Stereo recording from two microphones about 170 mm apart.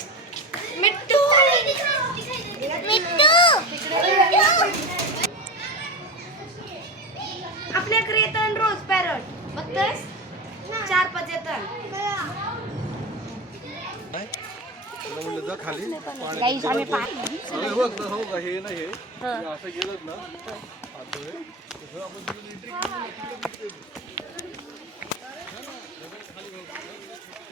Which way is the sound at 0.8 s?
35° left (ahead or behind).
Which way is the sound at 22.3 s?
5° left (ahead or behind).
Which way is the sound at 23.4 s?
Centre (ahead or behind).